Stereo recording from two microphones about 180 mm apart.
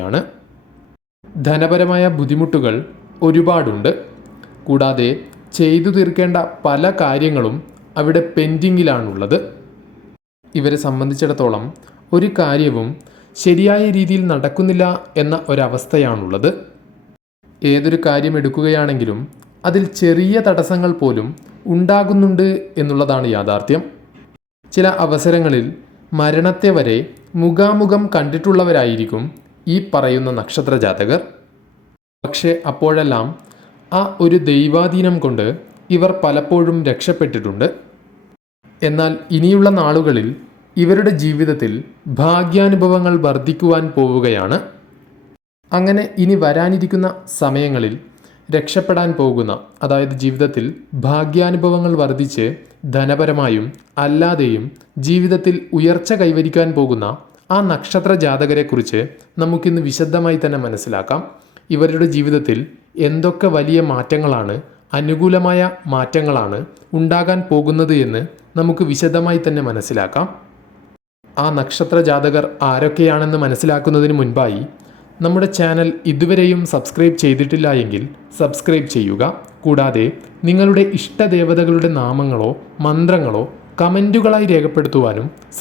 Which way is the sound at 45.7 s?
25° left (ahead or behind).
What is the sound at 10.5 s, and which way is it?
Speech, 30° left (ahead or behind).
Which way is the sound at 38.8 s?
30° left (ahead or behind).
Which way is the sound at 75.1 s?
25° left (ahead or behind).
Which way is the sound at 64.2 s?
40° left (ahead or behind).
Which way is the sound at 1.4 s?
35° left (ahead or behind).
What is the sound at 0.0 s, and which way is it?
Speech, 40° left (ahead or behind).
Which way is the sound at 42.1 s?
35° left (ahead or behind).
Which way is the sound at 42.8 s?
35° left (ahead or behind).